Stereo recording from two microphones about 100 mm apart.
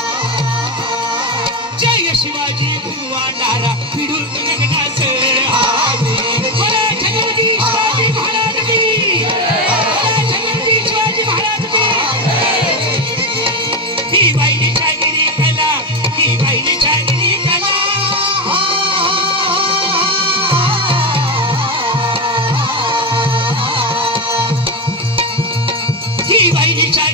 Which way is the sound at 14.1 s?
55° right (ahead or behind).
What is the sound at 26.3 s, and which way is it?
Music, 65° right (ahead or behind).